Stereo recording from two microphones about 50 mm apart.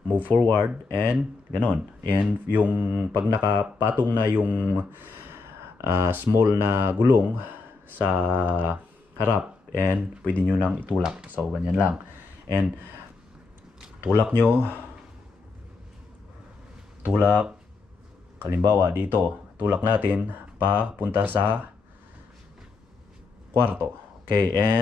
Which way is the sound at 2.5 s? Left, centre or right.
Right.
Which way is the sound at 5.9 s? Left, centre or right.
Right.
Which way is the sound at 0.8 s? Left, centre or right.
Left.